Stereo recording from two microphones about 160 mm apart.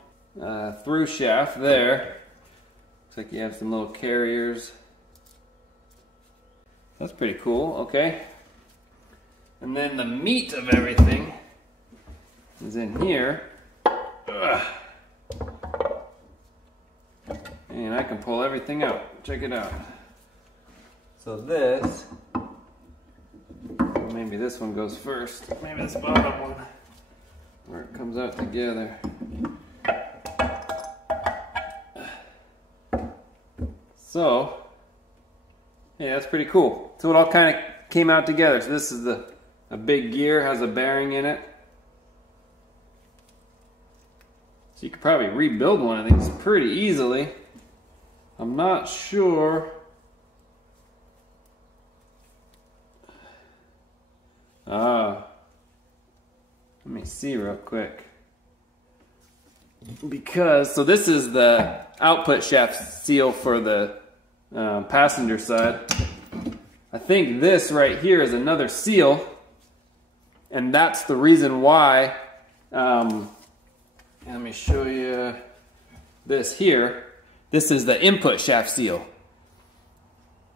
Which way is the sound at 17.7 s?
15° left (ahead or behind).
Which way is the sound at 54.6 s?
30° left (ahead or behind).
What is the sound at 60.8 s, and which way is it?
A man's voice, 30° left (ahead or behind).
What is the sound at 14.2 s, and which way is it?
Speech, 20° left (ahead or behind).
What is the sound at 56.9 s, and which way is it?
Speech, 10° left (ahead or behind).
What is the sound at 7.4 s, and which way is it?
Speech, 30° left (ahead or behind).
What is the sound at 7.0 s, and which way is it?
Speech, 40° left (ahead or behind).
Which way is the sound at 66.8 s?
30° left (ahead or behind).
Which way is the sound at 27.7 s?
25° left (ahead or behind).